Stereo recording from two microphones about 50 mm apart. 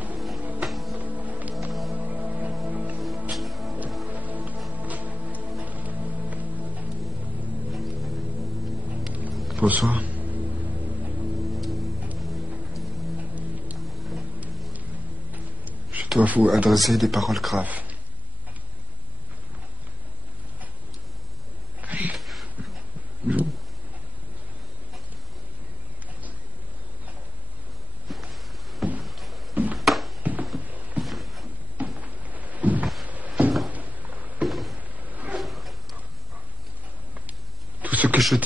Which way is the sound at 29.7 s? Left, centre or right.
Centre.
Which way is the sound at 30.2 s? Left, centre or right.
Right.